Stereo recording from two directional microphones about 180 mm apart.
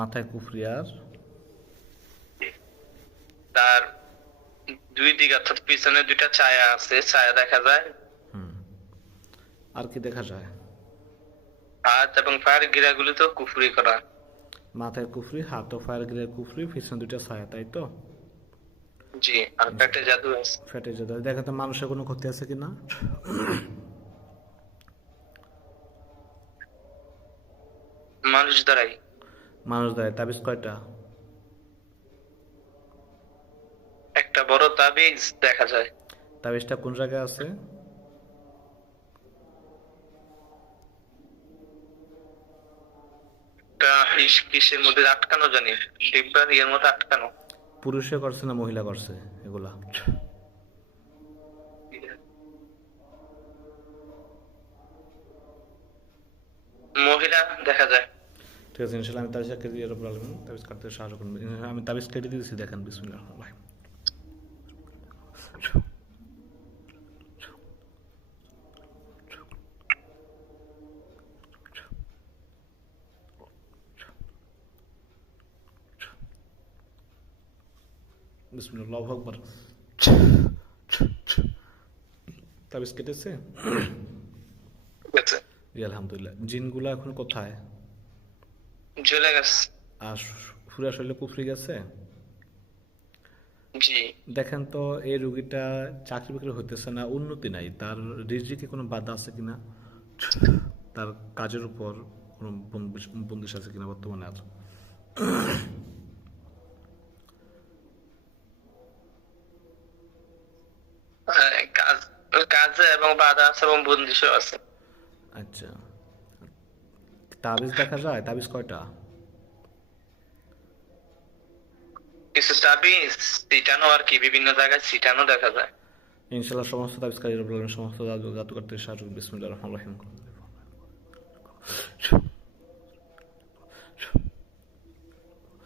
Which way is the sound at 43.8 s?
55° right (ahead or behind).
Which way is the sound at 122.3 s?
55° right (ahead or behind).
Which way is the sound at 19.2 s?
50° right (ahead or behind).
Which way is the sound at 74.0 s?
10° left (ahead or behind).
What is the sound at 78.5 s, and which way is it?
A man's voice, 10° left (ahead or behind).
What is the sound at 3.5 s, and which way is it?
A man's voice, 55° right (ahead or behind).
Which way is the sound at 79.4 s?
20° left (ahead or behind).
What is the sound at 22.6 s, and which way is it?
Dog, 15° left (ahead or behind).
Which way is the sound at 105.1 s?
15° left (ahead or behind).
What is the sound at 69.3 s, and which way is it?
Turkey, 10° left (ahead or behind).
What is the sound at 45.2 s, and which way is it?
A man's voice, 55° right (ahead or behind).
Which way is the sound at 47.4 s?
10° left (ahead or behind).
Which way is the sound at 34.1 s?
50° right (ahead or behind).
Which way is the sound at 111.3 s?
55° right (ahead or behind).